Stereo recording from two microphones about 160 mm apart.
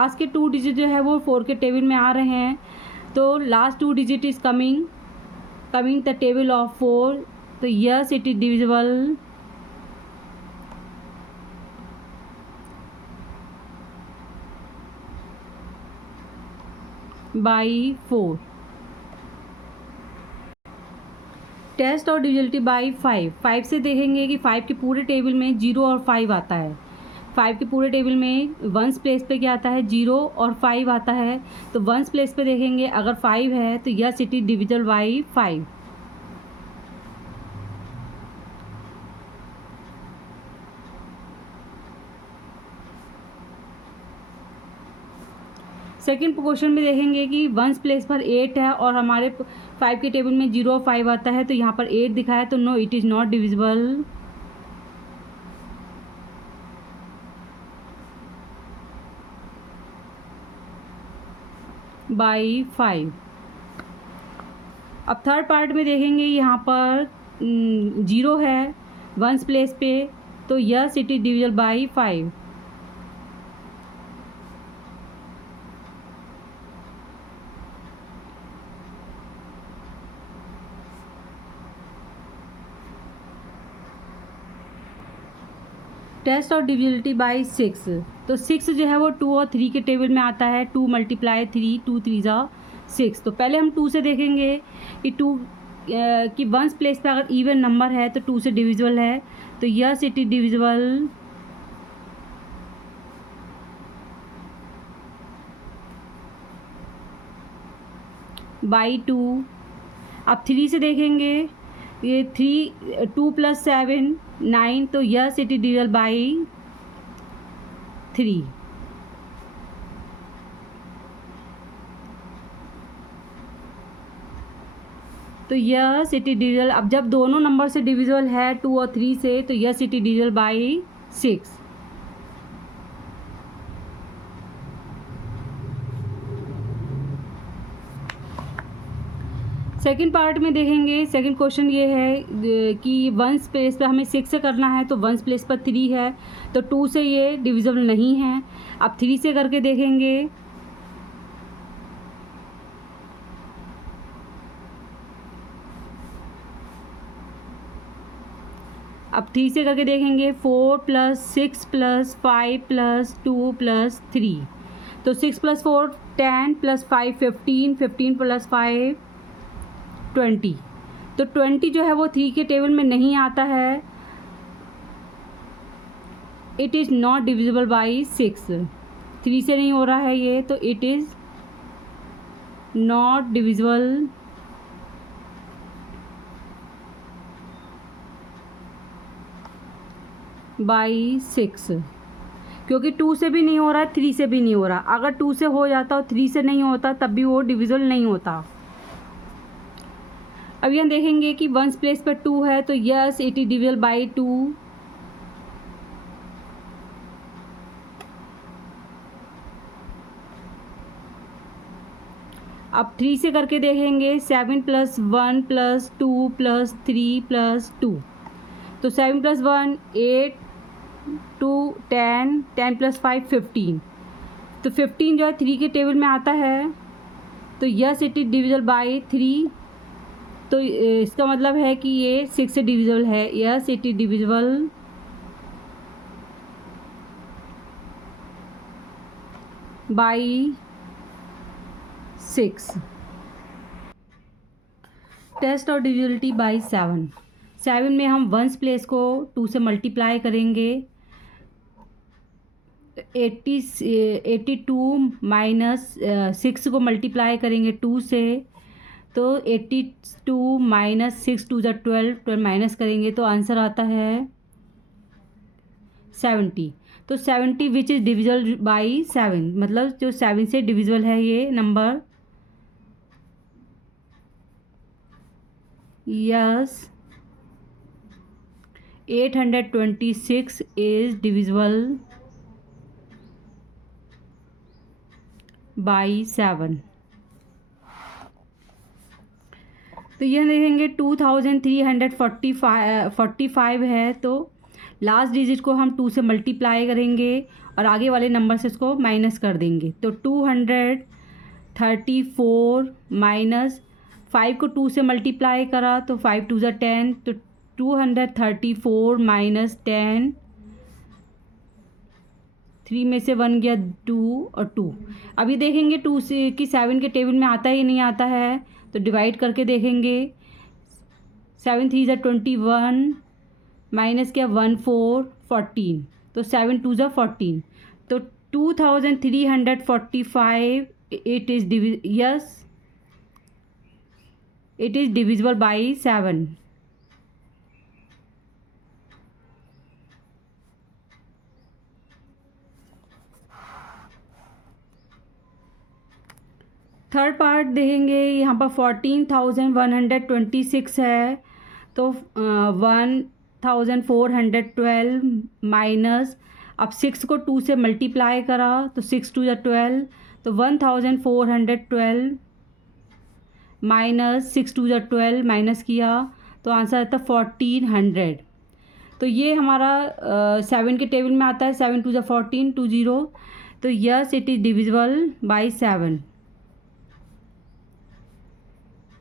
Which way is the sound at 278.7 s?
50° right (ahead or behind).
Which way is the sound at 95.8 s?
45° right (ahead or behind).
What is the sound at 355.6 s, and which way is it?
A woman's voice, 50° right (ahead or behind).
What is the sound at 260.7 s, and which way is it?
A woman's voice, 40° right (ahead or behind).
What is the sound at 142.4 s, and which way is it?
Speech, 40° right (ahead or behind).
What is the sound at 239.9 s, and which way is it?
A woman's voice, 25° right (ahead or behind).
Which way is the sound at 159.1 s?
45° right (ahead or behind).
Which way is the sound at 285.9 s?
45° right (ahead or behind).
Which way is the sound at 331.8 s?
50° right (ahead or behind).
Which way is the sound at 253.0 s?
45° right (ahead or behind).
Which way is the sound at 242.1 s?
25° right (ahead or behind).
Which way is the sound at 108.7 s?
45° right (ahead or behind).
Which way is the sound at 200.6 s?
35° right (ahead or behind).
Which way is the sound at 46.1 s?
35° right (ahead or behind).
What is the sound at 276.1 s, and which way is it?
A woman's voice, 50° right (ahead or behind).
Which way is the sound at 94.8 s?
45° right (ahead or behind).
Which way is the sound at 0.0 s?
40° right (ahead or behind).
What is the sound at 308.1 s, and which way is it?
Speech, 45° right (ahead or behind).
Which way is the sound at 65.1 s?
40° right (ahead or behind).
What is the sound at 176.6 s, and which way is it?
A woman's voice, 35° right (ahead or behind).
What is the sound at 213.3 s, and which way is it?
A woman's voice, 40° right (ahead or behind).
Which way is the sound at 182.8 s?
35° right (ahead or behind).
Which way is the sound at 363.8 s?
45° right (ahead or behind).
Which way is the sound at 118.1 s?
45° right (ahead or behind).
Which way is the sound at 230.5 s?
40° right (ahead or behind).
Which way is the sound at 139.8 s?
35° right (ahead or behind).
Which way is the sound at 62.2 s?
40° right (ahead or behind).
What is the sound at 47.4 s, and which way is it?
A woman's voice, 40° right (ahead or behind).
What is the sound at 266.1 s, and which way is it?
A woman's voice, 40° right (ahead or behind).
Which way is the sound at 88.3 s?
40° right (ahead or behind).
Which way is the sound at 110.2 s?
50° right (ahead or behind).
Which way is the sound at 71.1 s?
40° right (ahead or behind).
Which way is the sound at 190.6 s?
30° right (ahead or behind).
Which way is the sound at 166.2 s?
25° right (ahead or behind).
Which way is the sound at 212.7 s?
40° right (ahead or behind).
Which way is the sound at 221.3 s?
25° right (ahead or behind).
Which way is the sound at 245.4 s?
25° right (ahead or behind).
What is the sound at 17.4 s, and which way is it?
A woman's voice, 40° right (ahead or behind).